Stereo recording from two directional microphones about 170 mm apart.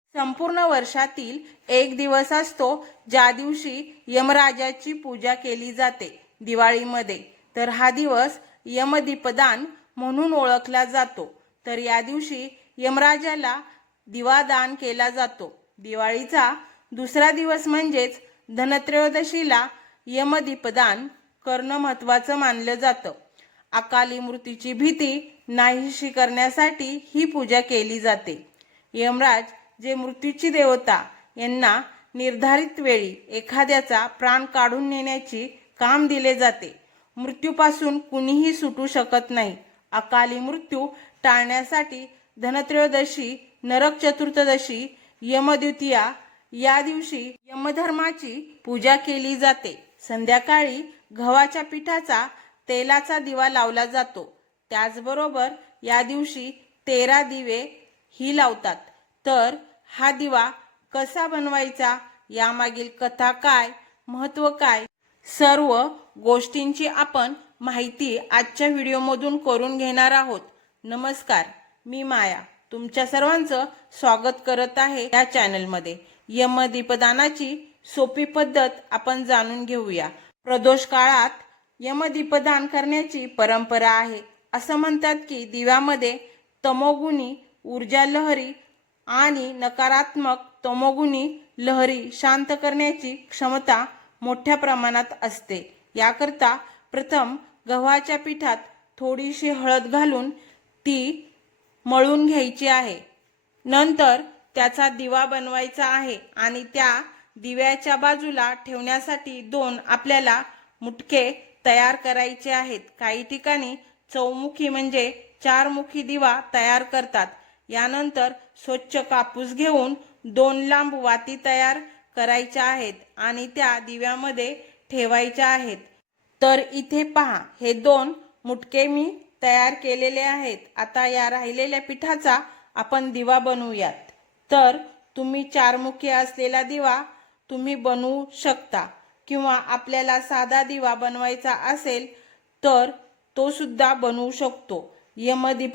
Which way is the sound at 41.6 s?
20° left (ahead or behind).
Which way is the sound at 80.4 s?
20° left (ahead or behind).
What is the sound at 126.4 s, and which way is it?
A woman's voice, 25° left (ahead or behind).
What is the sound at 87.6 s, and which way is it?
A woman's voice, 20° left (ahead or behind).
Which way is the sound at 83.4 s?
20° left (ahead or behind).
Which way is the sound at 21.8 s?
15° left (ahead or behind).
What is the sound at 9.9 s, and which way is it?
A woman's voice, 10° left (ahead or behind).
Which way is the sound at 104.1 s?
40° left (ahead or behind).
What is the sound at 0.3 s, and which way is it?
A woman's voice, 15° left (ahead or behind).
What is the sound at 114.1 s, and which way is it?
A woman's voice, 35° left (ahead or behind).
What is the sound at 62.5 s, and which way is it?
A woman's voice, 25° left (ahead or behind).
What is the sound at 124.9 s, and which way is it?
Speech, 40° left (ahead or behind).